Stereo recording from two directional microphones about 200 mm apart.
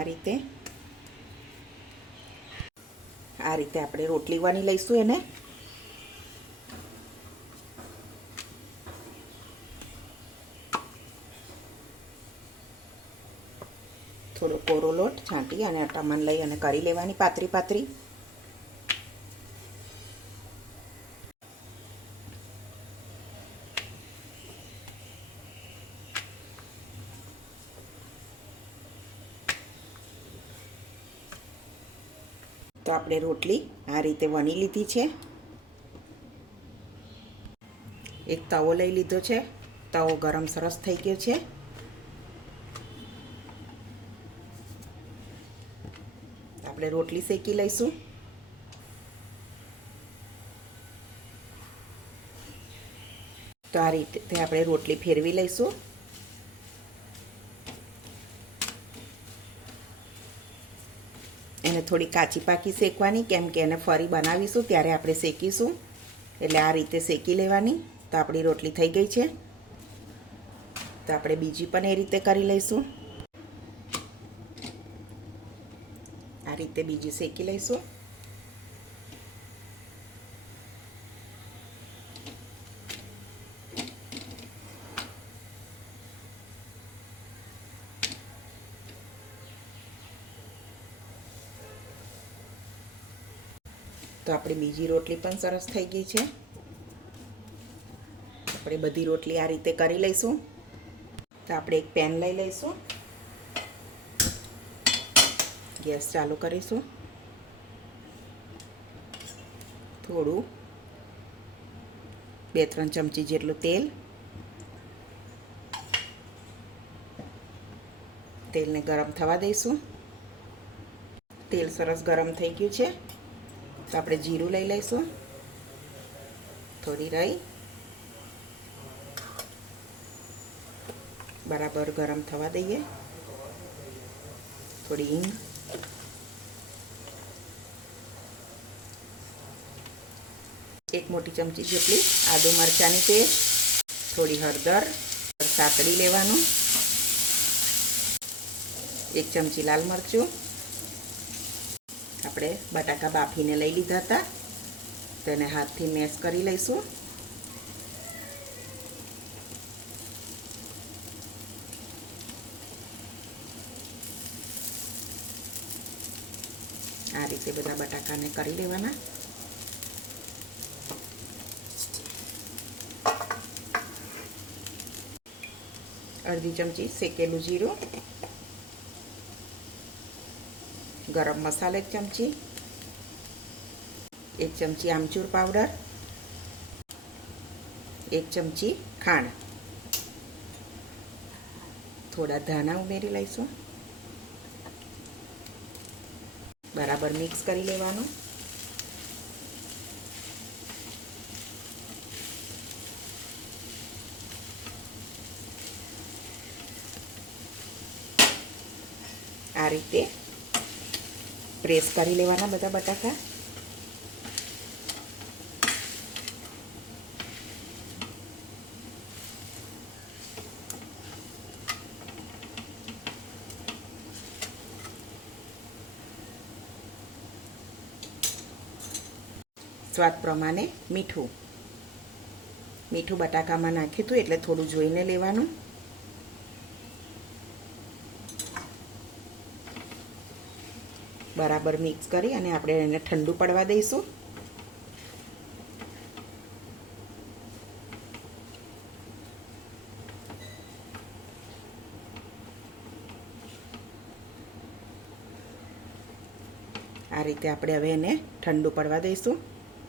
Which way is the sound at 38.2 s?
55° right (ahead or behind).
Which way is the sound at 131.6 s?
55° right (ahead or behind).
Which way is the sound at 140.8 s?
55° right (ahead or behind).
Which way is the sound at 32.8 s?
35° right (ahead or behind).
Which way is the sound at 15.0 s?
25° right (ahead or behind).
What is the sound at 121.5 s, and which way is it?
A woman's voice, 60° right (ahead or behind).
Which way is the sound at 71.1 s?
45° right (ahead or behind).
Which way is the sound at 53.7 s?
45° right (ahead or behind).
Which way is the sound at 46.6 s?
40° right (ahead or behind).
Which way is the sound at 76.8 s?
55° right (ahead or behind).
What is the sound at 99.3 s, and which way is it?
Speech, 45° right (ahead or behind).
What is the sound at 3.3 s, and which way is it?
A woman's voice, 15° right (ahead or behind).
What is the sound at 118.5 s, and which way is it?
A woman's voice, 50° right (ahead or behind).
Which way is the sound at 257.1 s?
55° right (ahead or behind).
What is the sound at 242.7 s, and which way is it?
Speech, 40° right (ahead or behind).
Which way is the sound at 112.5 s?
50° right (ahead or behind).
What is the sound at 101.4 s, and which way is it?
Speech, 50° right (ahead or behind).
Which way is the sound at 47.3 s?
45° right (ahead or behind).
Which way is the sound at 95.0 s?
50° right (ahead or behind).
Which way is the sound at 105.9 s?
50° right (ahead or behind).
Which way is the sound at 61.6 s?
45° right (ahead or behind).